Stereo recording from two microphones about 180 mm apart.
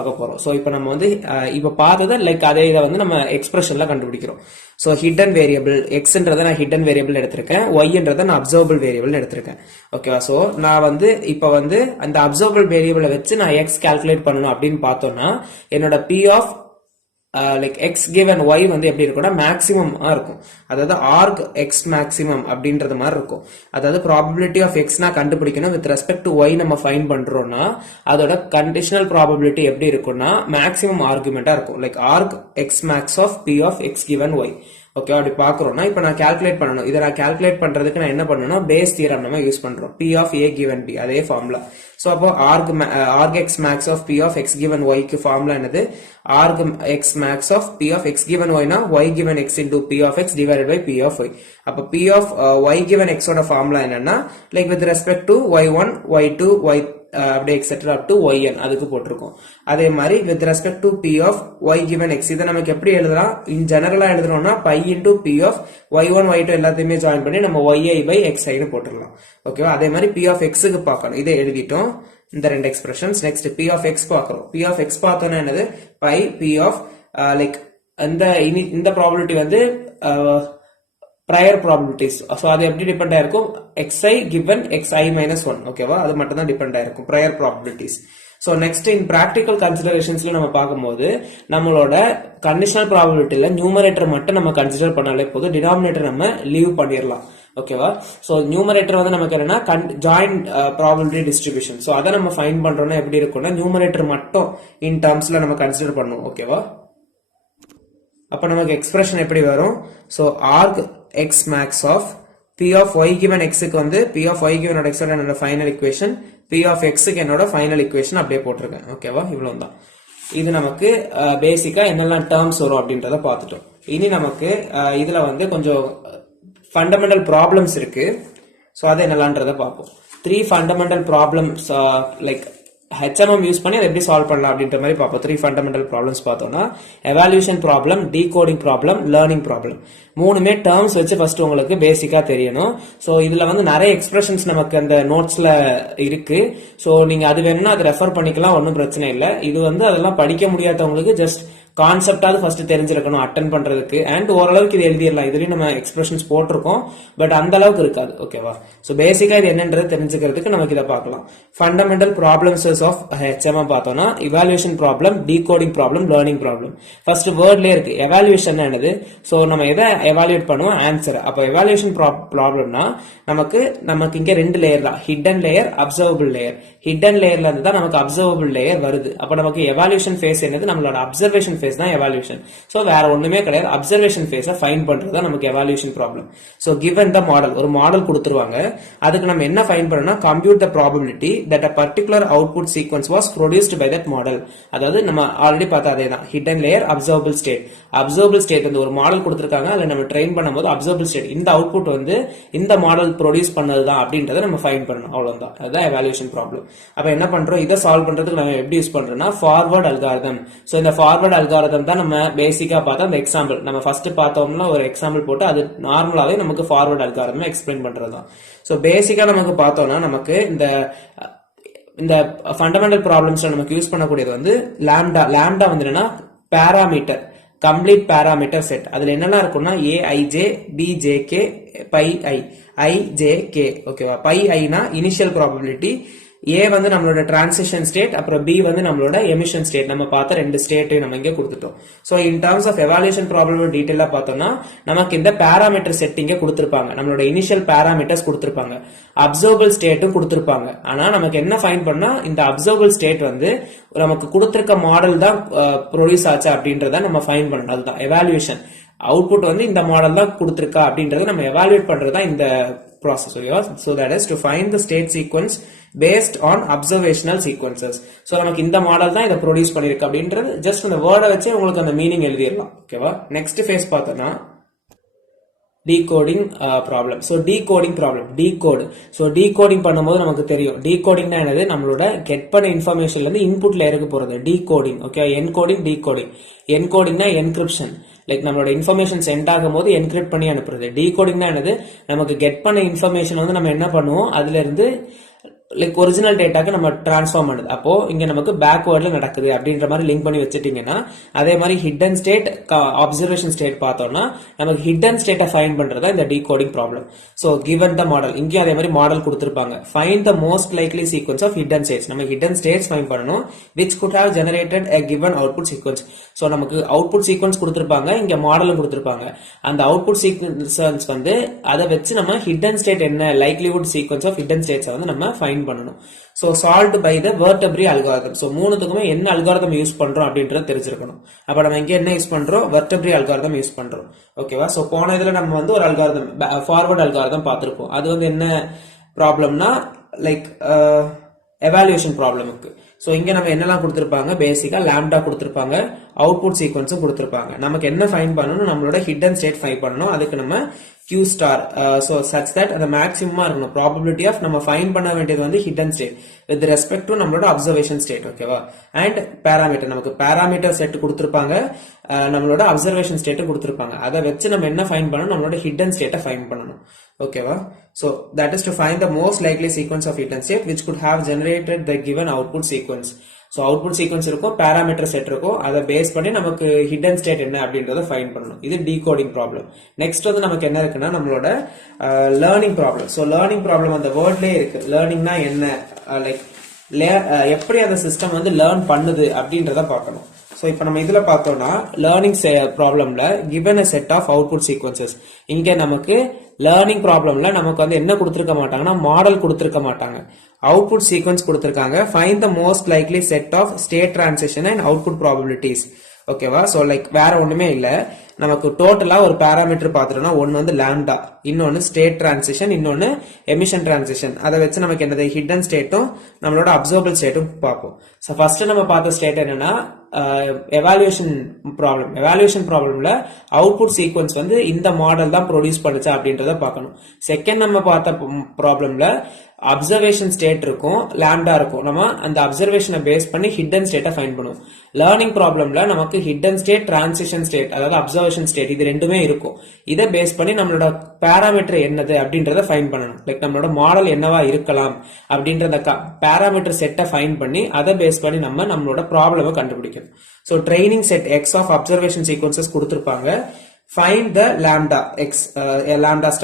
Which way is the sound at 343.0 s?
45° left (ahead or behind).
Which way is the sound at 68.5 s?
45° left (ahead or behind).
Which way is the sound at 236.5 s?
50° left (ahead or behind).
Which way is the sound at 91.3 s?
40° left (ahead or behind).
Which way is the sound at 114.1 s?
50° left (ahead or behind).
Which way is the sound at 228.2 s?
40° left (ahead or behind).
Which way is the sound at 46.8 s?
50° left (ahead or behind).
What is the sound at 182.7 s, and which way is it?
Speech, 40° left (ahead or behind).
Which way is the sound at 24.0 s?
50° left (ahead or behind).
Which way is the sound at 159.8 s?
45° left (ahead or behind).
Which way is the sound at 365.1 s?
45° left (ahead or behind).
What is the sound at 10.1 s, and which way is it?
Speech, 50° left (ahead or behind).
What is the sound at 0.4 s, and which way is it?
Speech, 45° left (ahead or behind).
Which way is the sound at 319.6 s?
40° left (ahead or behind).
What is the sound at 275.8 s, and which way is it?
Speech, 40° left (ahead or behind).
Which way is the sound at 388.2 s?
40° left (ahead or behind).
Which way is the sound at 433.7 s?
40° left (ahead or behind).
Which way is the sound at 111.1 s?
50° left (ahead or behind).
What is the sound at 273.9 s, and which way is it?
Speech, 45° left (ahead or behind).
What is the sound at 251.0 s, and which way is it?
Speech, 45° left (ahead or behind).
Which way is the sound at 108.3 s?
45° left (ahead or behind).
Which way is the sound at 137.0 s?
40° left (ahead or behind).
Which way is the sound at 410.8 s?
45° left (ahead or behind).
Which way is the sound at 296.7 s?
40° left (ahead or behind).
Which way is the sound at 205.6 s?
35° left (ahead or behind).